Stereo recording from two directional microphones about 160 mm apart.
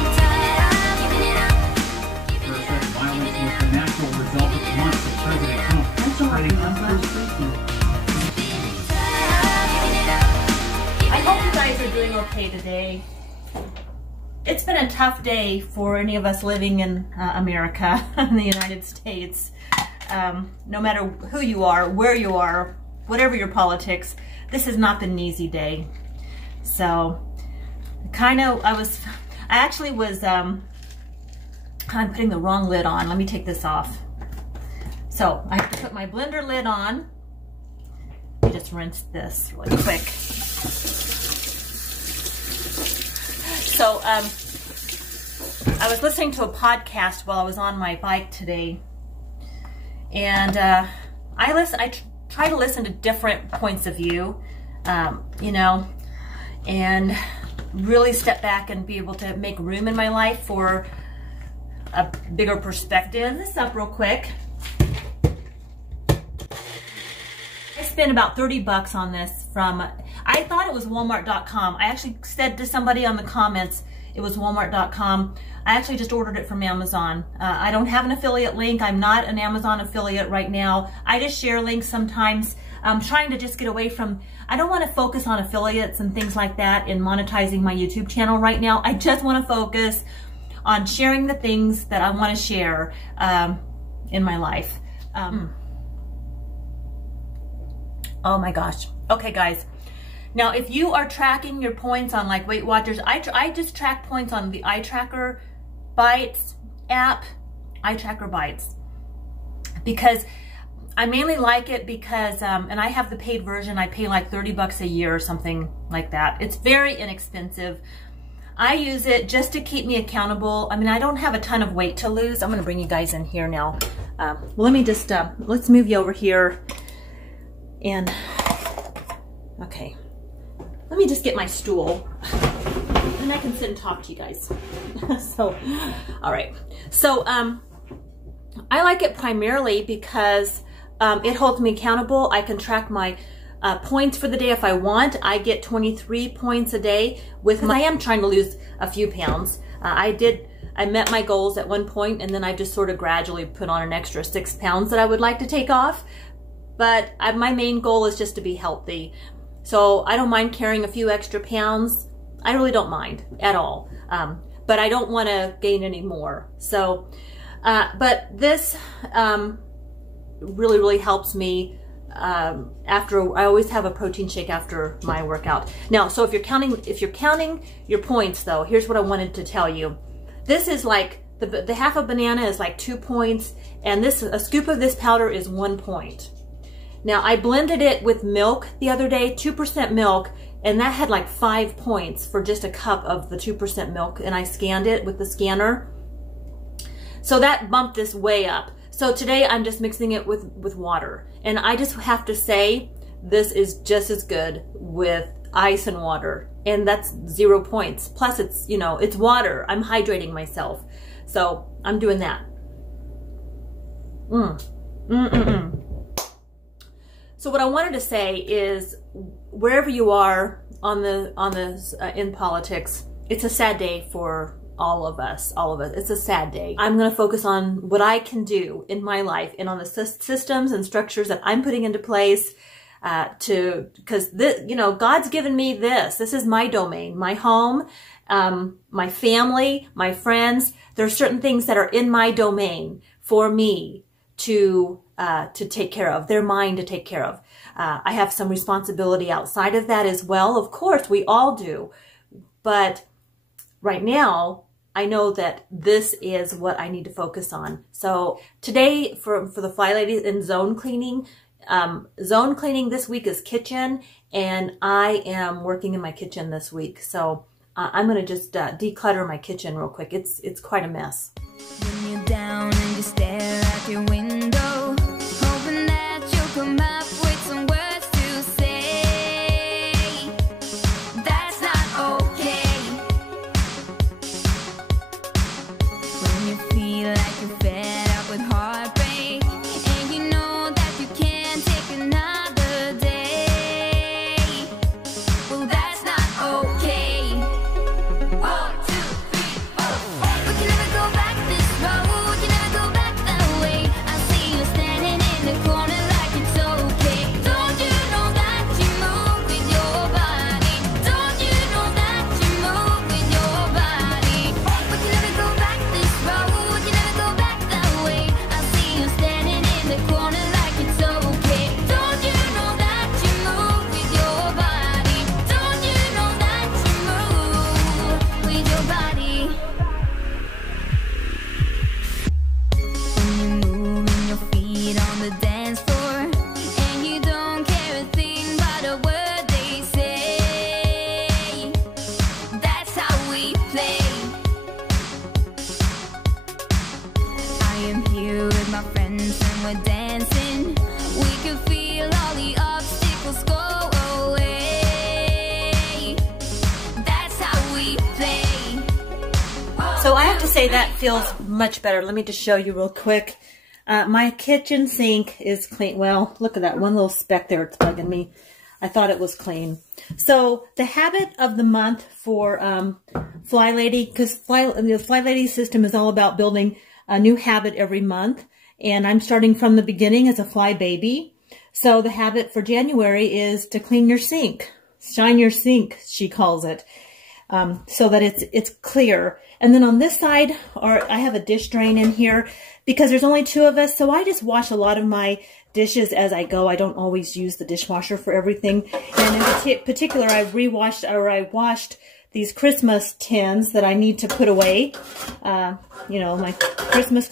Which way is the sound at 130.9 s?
Centre (ahead or behind).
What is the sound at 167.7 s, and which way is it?
A woman's voice, centre (ahead or behind).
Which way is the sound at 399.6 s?
55° left (ahead or behind).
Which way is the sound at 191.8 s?
Centre (ahead or behind).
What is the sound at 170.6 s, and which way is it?
A woman's voice, centre (ahead or behind).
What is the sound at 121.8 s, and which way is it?
A woman's voice, centre (ahead or behind).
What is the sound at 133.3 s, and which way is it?
A woman's voice, 30° left (ahead or behind).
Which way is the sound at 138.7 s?
Centre (ahead or behind).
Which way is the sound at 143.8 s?
Centre (ahead or behind).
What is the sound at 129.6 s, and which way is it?
A woman's voice, centre (ahead or behind).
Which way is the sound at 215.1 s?
5° right (ahead or behind).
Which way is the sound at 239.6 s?
Centre (ahead or behind).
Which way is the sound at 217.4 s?
Centre (ahead or behind).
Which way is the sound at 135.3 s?
10° left (ahead or behind).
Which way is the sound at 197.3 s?
Centre (ahead or behind).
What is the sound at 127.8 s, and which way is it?
Speech, 5° right (ahead or behind).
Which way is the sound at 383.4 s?
60° left (ahead or behind).